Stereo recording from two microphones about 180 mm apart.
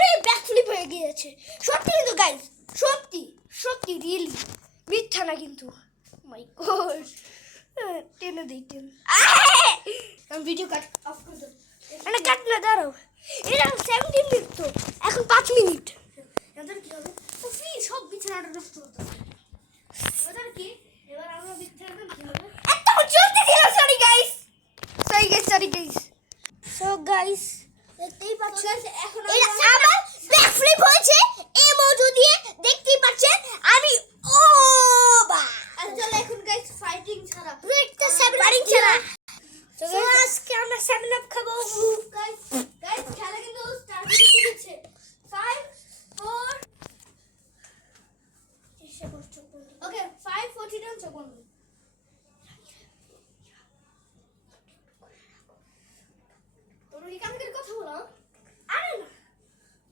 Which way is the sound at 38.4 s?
10° right (ahead or behind).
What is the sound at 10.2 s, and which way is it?
Speech, 25° right (ahead or behind).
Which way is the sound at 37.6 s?
25° right (ahead or behind).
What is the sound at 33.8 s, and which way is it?
Wail, 15° right (ahead or behind).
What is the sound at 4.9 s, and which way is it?
A woman's voice, 5° right (ahead or behind).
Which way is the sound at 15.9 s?
5° left (ahead or behind).